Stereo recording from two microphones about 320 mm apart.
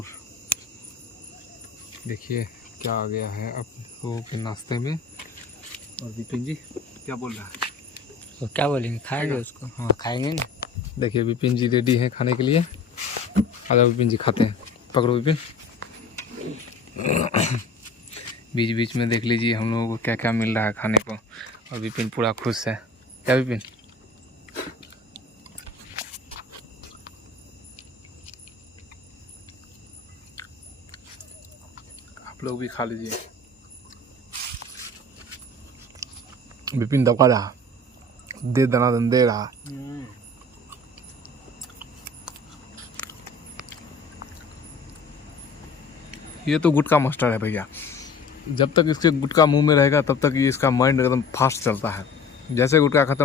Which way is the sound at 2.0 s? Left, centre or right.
Left.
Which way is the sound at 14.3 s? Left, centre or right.
Centre.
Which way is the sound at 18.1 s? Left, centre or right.
Centre.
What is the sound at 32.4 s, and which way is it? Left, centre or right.
Speech, centre.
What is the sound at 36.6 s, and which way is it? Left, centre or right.
Speech, centre.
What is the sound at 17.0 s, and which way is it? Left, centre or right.
Dog, left.